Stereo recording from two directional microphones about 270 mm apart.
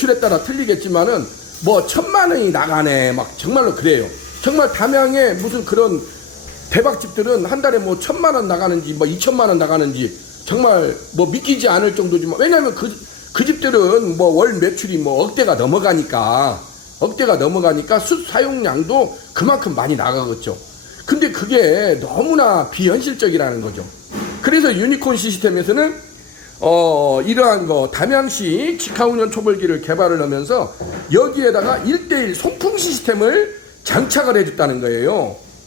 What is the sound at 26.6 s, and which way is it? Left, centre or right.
A man's voice, centre.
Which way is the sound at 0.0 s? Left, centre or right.
Centre.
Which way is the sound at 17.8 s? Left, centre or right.
Centre.